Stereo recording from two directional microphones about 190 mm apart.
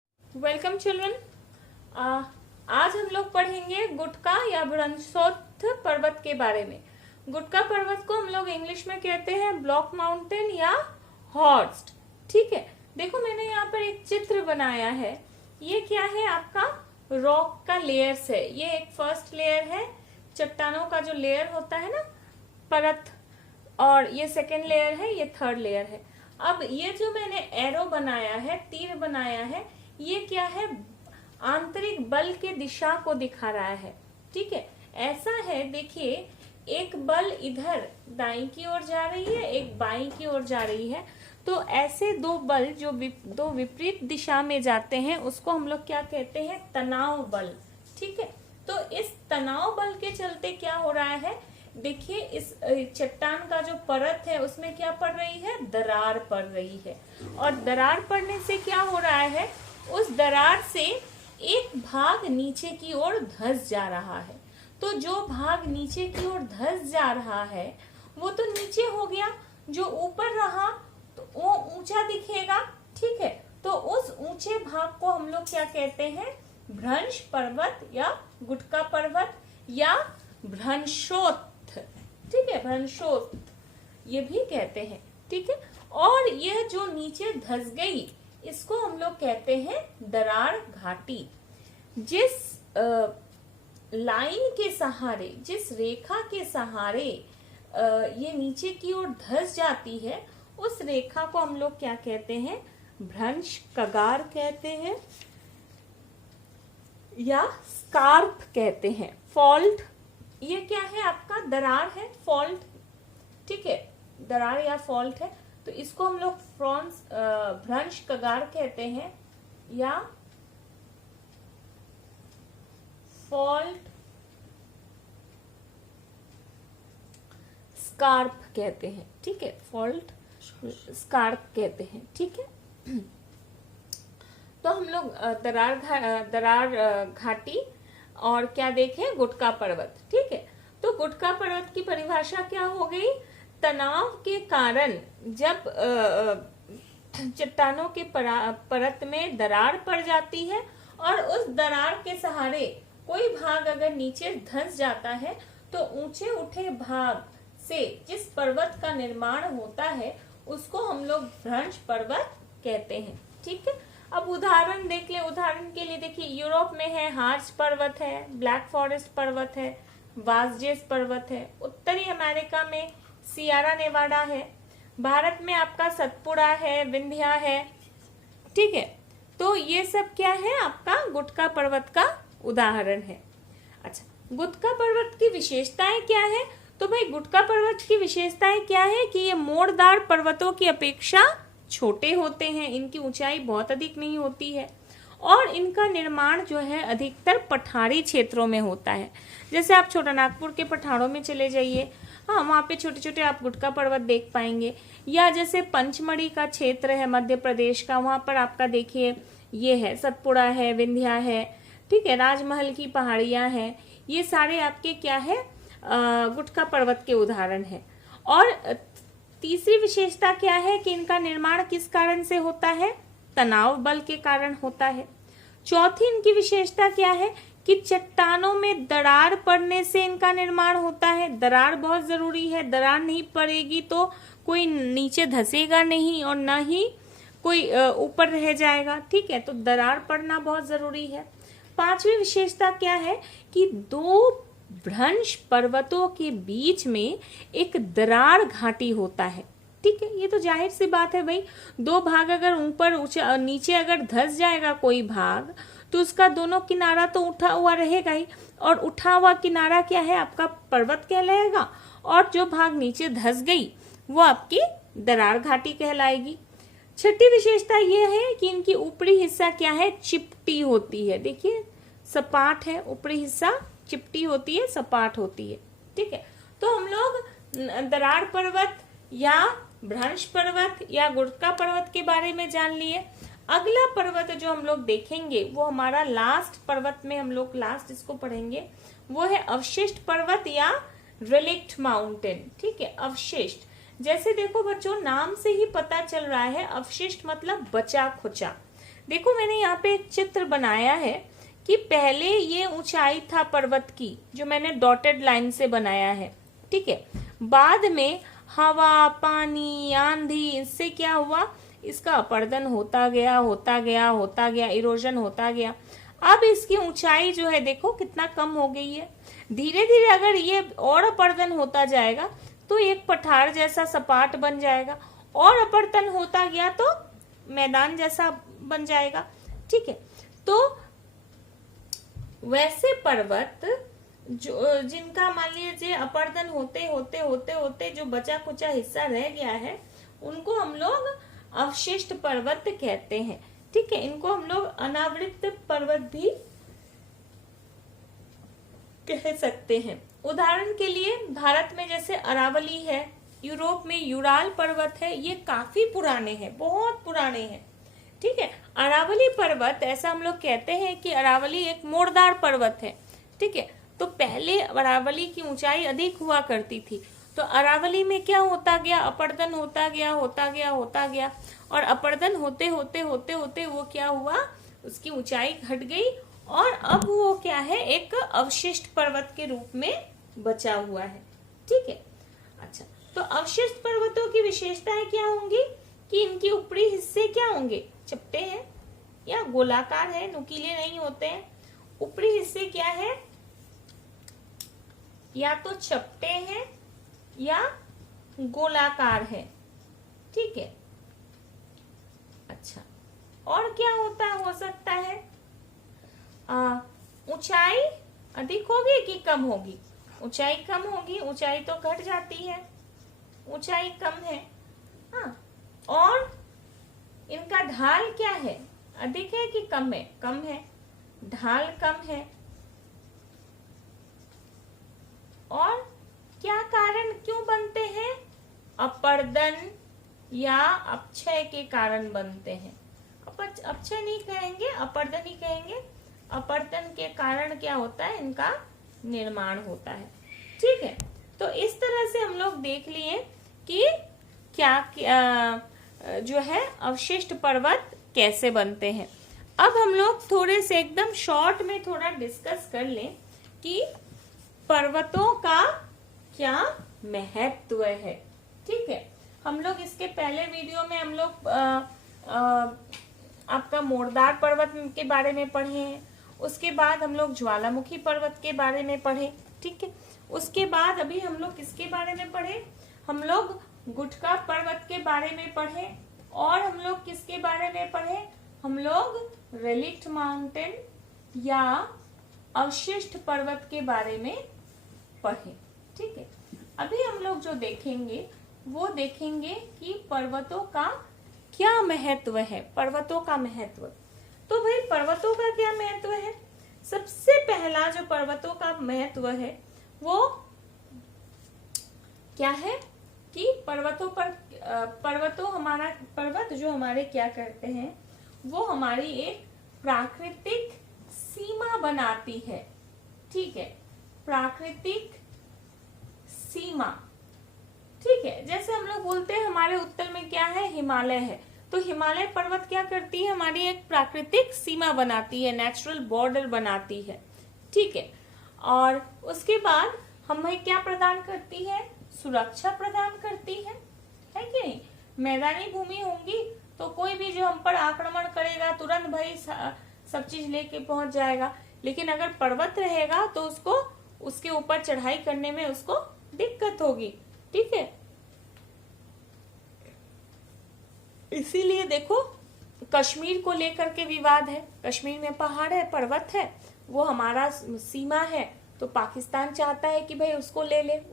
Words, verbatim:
Welcome children. आज हम लोग पढ़ेंगे गुटका या ब्रंसोथ पर्वत के बारे में। गुटका पर्वत को हम लोग इंग्लिश में कहते हैं ब्लॉक माउंटेन या हॉर्स्ट। ठीक है, देखो मैंने यहाँ पर एक चित्र बनाया है। ये क्या है, आपका रॉक का लेयर्स है। ये एक फर्स्ट लेयर है, चट्टानों का जो लेयर होता है ना, परत, और ये सेकेंड लेयर है, ये थर्ड लेयर है। अब ये जो मैंने एरो बनाया है, तीर बनाया है, ये क्या है, आंतरिक बल के दिशा को दिखा रहा है। ठीक है, ऐसा है, देखिए एक बल इधर दाईं की ओर जा रही है, एक बाईं की ओर जा रही है। तो ऐसे दो बल जो विप, दो विपरीत दिशा में जाते हैं उसको हम लोग क्या कहते हैं, तनाव बल। ठीक है, तो इस तनाव बल के चलते क्या हो रहा है, देखिए इस चट्टान का जो परत है उसमें क्या पड़ रही है, दरार पड़ रही है। और दरार पड़ने से क्या हो रहा है, उस दरार से एक भाग नीचे की ओर धंस जा रहा है। तो जो भाग नीचे की ओर धंस जा रहा है वो तो नीचे हो गया, जो ऊपर रहा तो वो ऊंचा दिखेगा। ठीक है, तो उस ऊंचे भाग को हम लोग क्या कहते हैं, भ्रंश पर्वत या गुटका पर्वत या ब्रंसोथ। ठीक है, ब्रंसोथ ये भी कहते हैं। ठीक है, और यह जो नीचे धंस गई इसको हम लोग कहते हैं दरार घाटी। जिस आ, लाइन के सहारे, जिस रेखा के सहारे आ, ये नीचे की ओर धंस जाती है उस रेखा को हम लोग क्या कहते हैं, भ्रंश कगार कहते हैं या स्कार्प कहते हैं। फॉल्ट ये क्या है, आपका दरार है, फॉल्ट। ठीक है, दरार या फॉल्ट है, तो इसको हम लोग फ्रॉन्स भ्रंश कगार कहते हैं या फॉल्ट स्कार्प कहते हैं। ठीक है, फॉल्ट स्कार्प कहते हैं। ठीक है, तो हम लोग दरार घा, दरार घाटी और क्या देखें, गुटका पर्वत। ठीक है, तो गुटका पर्वत की परिभाषा क्या हो गई, तनाव के कारण जब चट्टानों के परत में दरार पड़ जाती है और उस दरार के सहारे कोई भाग अगर नीचे धंस जाता है तो ऊंचे उठे भाग से जिस पर्वत का निर्माण होता है उसको हम लोग भ्रंश पर्वत कहते हैं। ठीक है, अब उदाहरण देख ले। उदाहरण के लिए देखिए, यूरोप में है हार्च पर्वत है, ब्लैक फॉरेस्ट पर्वत है, वासजेस पर्वत है। उत्तरी अमेरिका में सियारा नेवाडा है। भारत में आपका सतपुड़ा है, विंध्या है। ठीक है, तो ये सब क्या है, आपका गुटका पर्वत का उदाहरण है। अच्छा, गुटका पर्वत की विशेषताएं क्या है, तो भाई गुटका पर्वत की विशेषताएं क्या है कि ये मोड़दार पर्वतों की अपेक्षा छोटे होते हैं, इनकी ऊंचाई बहुत अधिक नहीं होती है और इनका निर्माण जो है अधिकतर पठारी क्षेत्रों में होता है। जैसे आप छोटानागपुर के पठारों में चले जाइए, हाँ वहाँ पे छोटे छोटे आप गुटका पर्वत देख पाएंगे। या जैसे पंचमढ़ी का क्षेत्र है मध्य प्रदेश का, वहाँ पर आपका देखिए ये है सतपुड़ा है, विंध्या है। ठीक है, राजमहल की पहाड़ियाँ हैं, ये सारे आपके क्या है, गुटका पर्वत के उदाहरण है। और तीसरी विशेषता क्या है कि इनका निर्माण किस कारण से होता है, तनाव बल के कारण होता है। चौथी इनकी विशेषता क्या है कि चट्टानों में दरार पड़ने से इनका निर्माण होता है। दरार बहुत जरूरी है, दरार नहीं पड़ेगी तो कोई नीचे धंसेगा नहीं और ना ही कोई ऊपर रह जाएगा। ठीक है, तो दरार पड़ना बहुत जरूरी है। पांचवी विशेषता क्या है कि दो भ्रंश पर्वतों के बीच में एक दरार घाटी होता है। ठीक है, ये तो जाहिर सी बात है भाई, दो भाग अगर ऊपर ऊंचा नीचे अगर धंस जाएगा कोई भाग तो उसका दोनों किनारा तो उठा हुआ रहेगा ही, और उठा हुआ किनारा क्या है, आपका पर्वत कहलाएगा, और जो भाग नीचे धंस गई वो आपकी दरार घाटी कहलाएगी। छठी विशेषता ये है कि इनकी ऊपरी हिस्सा क्या है, चिपटी होती है। देखिए सपाट है, ऊपरी हिस्सा चिपटी होती है, सपाट होती है। ठीक है, तो हम लोग दरार पर्वत या भ्रंश पर्वत या गुटका पर्वत के बारे में जान लिए। अगला पर्वत जो हम लोग देखेंगे वो हमारा लास्ट पर्वत में हम लोग लास्ट इसको पढ़ेंगे, वो है अवशिष्ट पर्वत या रिलिक्ट माउंटेन। ठीक है, अवशिष्ट, जैसे देखो बच्चों नाम से ही पता चल रहा है, अवशिष्ट मतलब बचा खुचा। देखो मैंने यहाँ पे एक चित्र बनाया है कि पहले ये ऊंचाई था पर्वत की, जो मैंने डॉटेड लाइन से बनाया है, ठीक है। बाद में हवा, पानी, आंधी, इससे क्या हुआ, इसका अपर्दन होता गया होता गया होता गया इरोजन होता गया। अब इसकी ऊंचाई जो है देखो कितना कम हो गई है। धीरे धीरे अगर ये और अपर्दन होता जाएगा तो एक पठार जैसा सपाट बन जाएगा, और अपर्दन होता गया तो मैदान जैसा बन जाएगा, ठीक है। तो वैसे पर्वत जो जिनका मान लीजिए अपर्दन होते होते होते होते जो बचा कुचा हिस्सा रह गया है, उनको हम लोग अवशिष्ट पर्वत कहते हैं, ठीक है। इनको हम लोग अनावृत पर्वत भी कह सकते हैं। उदाहरण के लिए भारत में जैसे अरावली है, यूरोप में यूराल पर्वत है, ये काफी पुराने हैं, बहुत पुराने हैं, ठीक है। अरावली पर्वत, ऐसा हम लोग कहते हैं कि अरावली एक मोड़दार पर्वत है, ठीक है। तो पहले अरावली की ऊंचाई अधिक हुआ करती थी, तो अरावली में क्या होता गया, अपर्दन होता गया होता गया होता गया और अपर्दन होते होते होते होते वो क्या हुआ, उसकी ऊंचाई घट गई और अब वो क्या है, एक अवशिष्ट पर्वत के रूप में बचा हुआ है, ठीक है। अच्छा, तो अवशिष्ट पर्वतों की विशेषताएं क्या होंगी कि इनके ऊपरी हिस्से क्या होंगे, चपटे हैं या गोलाकार है, नुकीले नहीं होते हैं। ऊपरी हिस्से क्या है, या तो चपटे हैं या गोलाकार है, ठीक है। अच्छा, और क्या होता हो सकता है, ऊंचाई अधिक होगी कि कम होगी, ऊंचाई कम होगी, ऊंचाई तो घट जाती है, ऊंचाई कम है, हाँ। और इनका ढाल क्या है, अधिक है कि कम है, कम है, ढाल कम है। और क्या कारण क्यों बनते हैं, अपर्दन या अपक्षय के कारण बनते हैं। अपक्षय नहीं कहेंगे, अपर्दन ही कहेंगे। अपर्दन के कारण क्या होता है, इनका निर्माण होता है, ठीक है। तो इस तरह से हम लोग देख लिए कि क्या, क्या जो है अवशिष्ट पर्वत कैसे बनते हैं। अब हम लोग थोड़े से एकदम शॉर्ट में थोड़ा डिस्कस कर लें कि पर्वतों का क्या महत्व है, ठीक है। हम लोग इसके पहले वीडियो में हम लोग आपका मोड़दार पर्वत के बारे में पढ़े हैं, उसके बाद हम लोग ज्वालामुखी पर्वत के बारे में पढ़े, ठीक है। उसके बाद अभी हम लोग किसके बारे में पढ़े, हम लोग गुटका पर्वत के बारे में पढ़े, और हम लोग किसके बारे में पढ़े, हम लोग रेलिक्ट माउंटेन या अवशिष्ट पर्वत के बारे में पढ़े, ठीक है। अभी हम लोग जो देखेंगे वो देखेंगे कि पर्वतों का क्या महत्व है। पर्वतों का महत्व, तो भाई पर्वतों का क्या महत्व है, सबसे पहला जो पर्वतों का महत्व है वो क्या है कि पर्वतों पर पर्वतों हमारा पर्वत जो हमारे क्या करते हैं, वो हमारी एक प्राकृतिक सीमा बनाती है, ठीक है। प्राकृतिक सीमा, ठीक है। जैसे हम लोग बोलते हैं हमारे उत्तर में क्या है, हिमालय है, तो हिमालय पर्वत क्या करती है, हमारी एक प्राकृतिक सीमा बनाती है, नेचुरल बॉर्डर बनाती है, ठीक है। और उसके बाद हमें क्या प्रदान करती है, सुरक्षा प्रदान करती है, है कि नहीं। मैदानी भूमि होंगी तो कोई भी जो हम पर आक्रमण करेगा तुरंत भाई सब चीज लेके पहुंच जाएगा, लेकिन अगर पर्वत रहेगा तो उसको उसके ऊपर चढ़ाई करने में उसको दिक्कत होगी, ठीक है। इसीलिए देखो कश्मीर को लेकर के विवाद है, कश्मीर में पहाड़ है, पर्वत है, वो हमारा सीमा है, तो पाकिस्तान चाहता है कि भाई उसको ले ले।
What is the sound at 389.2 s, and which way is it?
A woman's voice, 15° left (ahead or behind).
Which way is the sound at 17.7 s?
Centre (ahead or behind).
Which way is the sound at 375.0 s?
Centre (ahead or behind).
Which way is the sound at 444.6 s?
5° left (ahead or behind).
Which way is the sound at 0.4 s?
Centre (ahead or behind).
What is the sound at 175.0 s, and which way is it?
A woman's voice, centre (ahead or behind).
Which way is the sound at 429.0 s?
15° left (ahead or behind).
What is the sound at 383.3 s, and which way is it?
A woman's voice, 10° left (ahead or behind).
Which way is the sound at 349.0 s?
Centre (ahead or behind).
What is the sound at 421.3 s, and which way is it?
A woman's voice, 20° left (ahead or behind).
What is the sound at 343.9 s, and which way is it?
A woman's voice, 10° left (ahead or behind).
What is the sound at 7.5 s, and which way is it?
A woman's voice, centre (ahead or behind).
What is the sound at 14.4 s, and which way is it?
A woman's voice, centre (ahead or behind).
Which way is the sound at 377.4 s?
5° left (ahead or behind).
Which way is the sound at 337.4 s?
15° left (ahead or behind).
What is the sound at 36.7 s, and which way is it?
A woman's voice, centre (ahead or behind).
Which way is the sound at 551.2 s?
Centre (ahead or behind).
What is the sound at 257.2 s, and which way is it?
A woman's voice, 5° left (ahead or behind).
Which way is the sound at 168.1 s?
Centre (ahead or behind).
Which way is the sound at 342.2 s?
5° left (ahead or behind).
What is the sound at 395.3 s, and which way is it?
A woman's voice, 10° left (ahead or behind).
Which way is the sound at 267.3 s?
5° left (ahead or behind).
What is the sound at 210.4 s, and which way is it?
A woman's voice, 5° left (ahead or behind).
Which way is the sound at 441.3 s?
10° left (ahead or behind).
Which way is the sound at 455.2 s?
5° right (ahead or behind).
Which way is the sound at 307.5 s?
10° left (ahead or behind).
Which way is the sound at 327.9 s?
15° left (ahead or behind).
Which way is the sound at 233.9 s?
5° left (ahead or behind).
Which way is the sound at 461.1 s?
Centre (ahead or behind).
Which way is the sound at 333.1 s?
20° left (ahead or behind).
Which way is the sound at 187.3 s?
Centre (ahead or behind).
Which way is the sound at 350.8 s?
Centre (ahead or behind).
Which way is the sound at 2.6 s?
Centre (ahead or behind).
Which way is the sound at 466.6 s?
Centre (ahead or behind).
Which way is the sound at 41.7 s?
Centre (ahead or behind).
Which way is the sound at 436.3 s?
15° left (ahead or behind).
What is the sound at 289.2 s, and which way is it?
Speech, centre (ahead or behind).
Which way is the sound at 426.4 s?
15° left (ahead or behind).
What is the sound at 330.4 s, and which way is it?
Speech, 10° left (ahead or behind).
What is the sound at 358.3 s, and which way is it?
A woman's voice, centre (ahead or behind).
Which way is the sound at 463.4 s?
5° left (ahead or behind).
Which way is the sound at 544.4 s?
5° right (ahead or behind).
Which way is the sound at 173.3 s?
Centre (ahead or behind).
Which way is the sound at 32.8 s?
5° left (ahead or behind).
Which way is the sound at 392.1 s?
10° left (ahead or behind).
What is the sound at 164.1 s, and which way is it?
A woman's voice, centre (ahead or behind).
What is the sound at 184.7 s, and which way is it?
A woman's voice, centre (ahead or behind).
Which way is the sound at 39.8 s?
Centre (ahead or behind).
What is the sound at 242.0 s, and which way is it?
A woman's voice, centre (ahead or behind).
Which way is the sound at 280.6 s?
Centre (ahead or behind).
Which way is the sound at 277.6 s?
Centre (ahead or behind).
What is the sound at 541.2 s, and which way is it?
A woman's voice, 5° right (ahead or behind).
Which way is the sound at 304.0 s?
5° left (ahead or behind).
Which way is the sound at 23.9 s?
Centre (ahead or behind).